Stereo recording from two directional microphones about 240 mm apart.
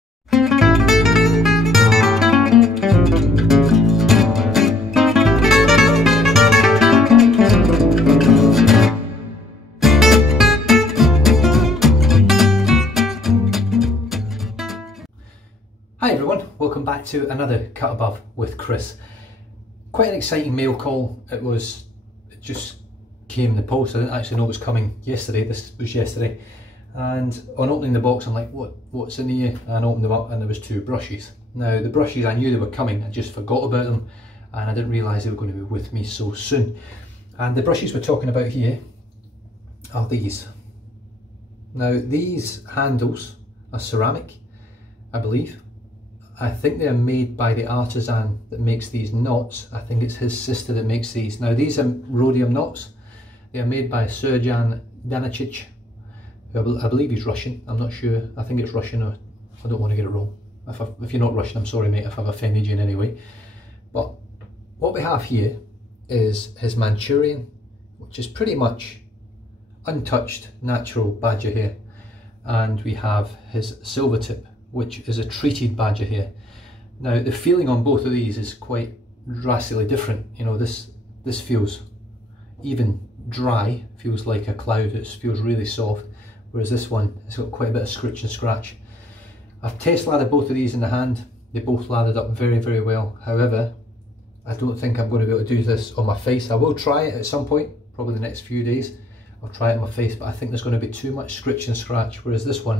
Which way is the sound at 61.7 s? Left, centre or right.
Centre.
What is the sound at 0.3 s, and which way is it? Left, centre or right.
Music, centre.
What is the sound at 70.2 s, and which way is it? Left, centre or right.
Speech, centre.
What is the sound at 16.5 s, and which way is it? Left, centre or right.
Speech, centre.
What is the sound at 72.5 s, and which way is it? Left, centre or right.
Speech, centre.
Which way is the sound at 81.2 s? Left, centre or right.
Centre.